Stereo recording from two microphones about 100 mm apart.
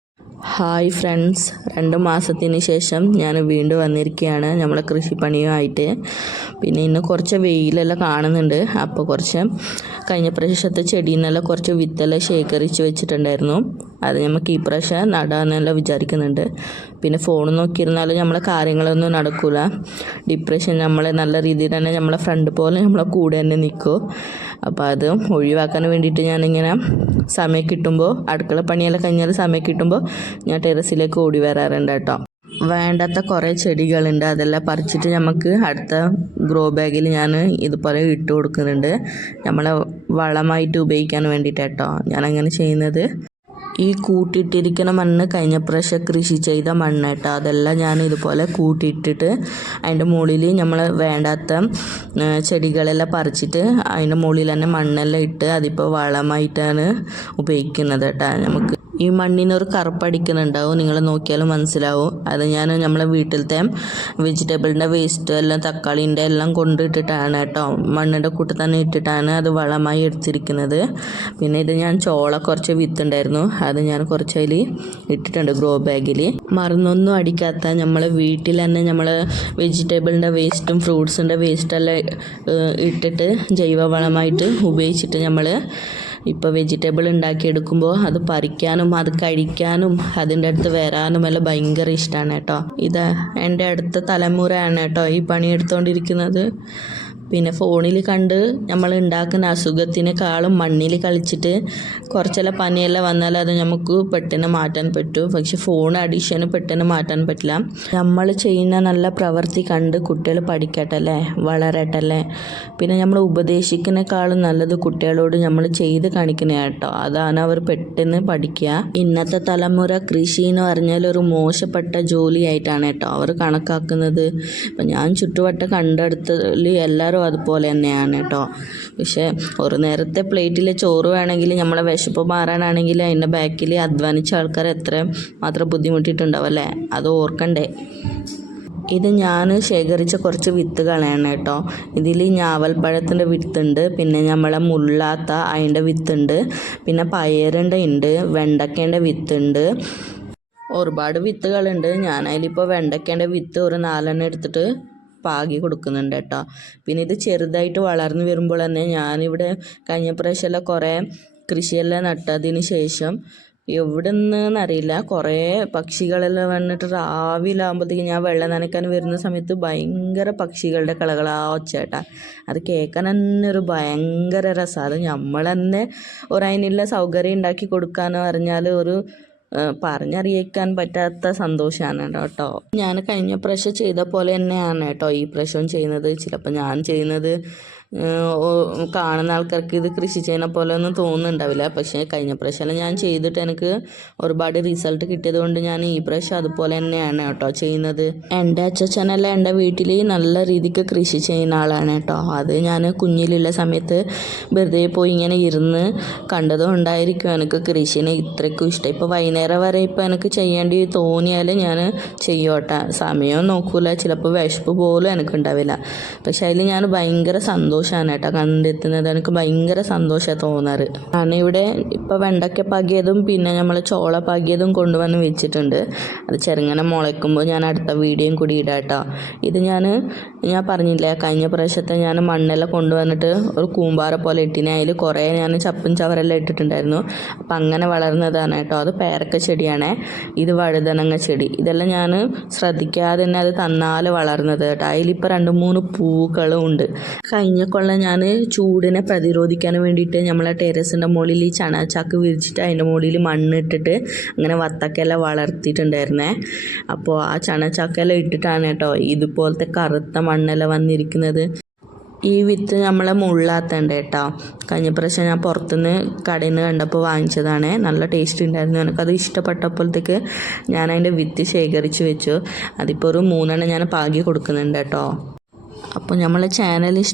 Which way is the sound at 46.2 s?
35° right (ahead or behind).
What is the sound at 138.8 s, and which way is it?
A woman's voice, 40° right (ahead or behind).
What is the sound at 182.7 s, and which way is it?
Speech, 45° right (ahead or behind).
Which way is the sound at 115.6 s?
35° right (ahead or behind).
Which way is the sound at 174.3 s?
35° right (ahead or behind).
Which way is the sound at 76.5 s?
50° right (ahead or behind).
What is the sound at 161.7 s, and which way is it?
Speech, 40° right (ahead or behind).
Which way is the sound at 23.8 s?
25° right (ahead or behind).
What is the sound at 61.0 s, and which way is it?
Speech, 35° right (ahead or behind).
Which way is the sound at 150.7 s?
45° right (ahead or behind).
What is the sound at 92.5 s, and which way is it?
A woman's voice, 45° right (ahead or behind).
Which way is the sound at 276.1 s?
40° right (ahead or behind).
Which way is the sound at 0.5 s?
40° right (ahead or behind).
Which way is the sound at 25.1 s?
10° right (ahead or behind).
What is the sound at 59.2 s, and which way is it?
A man's voice, 50° right (ahead or behind).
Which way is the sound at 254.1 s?
20° right (ahead or behind).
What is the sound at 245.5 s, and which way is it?
A man's voice, 15° right (ahead or behind).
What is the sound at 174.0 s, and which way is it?
Speech, 10° right (ahead or behind).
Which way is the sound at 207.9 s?
35° right (ahead or behind).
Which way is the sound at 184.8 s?
35° right (ahead or behind).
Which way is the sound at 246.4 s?
30° right (ahead or behind).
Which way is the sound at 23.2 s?
35° right (ahead or behind).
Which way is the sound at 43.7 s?
50° right (ahead or behind).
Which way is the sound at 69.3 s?
35° right (ahead or behind).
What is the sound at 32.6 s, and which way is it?
A man's voice, 45° right (ahead or behind).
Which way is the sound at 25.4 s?
25° right (ahead or behind).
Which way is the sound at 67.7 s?
25° right (ahead or behind).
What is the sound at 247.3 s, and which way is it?
A man's voice, 50° right (ahead or behind).